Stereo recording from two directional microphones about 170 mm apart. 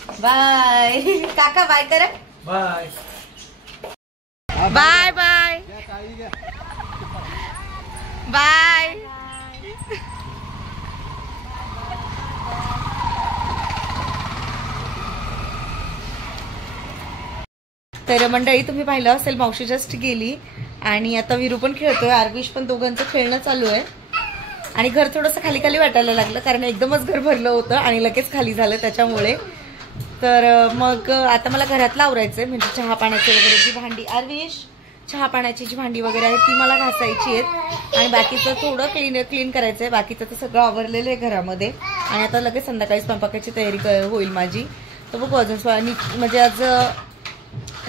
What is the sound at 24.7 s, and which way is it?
A woman's voice, 10° right (ahead or behind).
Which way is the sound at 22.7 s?
20° right (ahead or behind).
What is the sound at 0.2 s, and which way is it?
A woman's voice, 25° right (ahead or behind).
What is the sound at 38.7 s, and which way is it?
A woman's voice, 10° right (ahead or behind).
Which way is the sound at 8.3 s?
Centre (ahead or behind).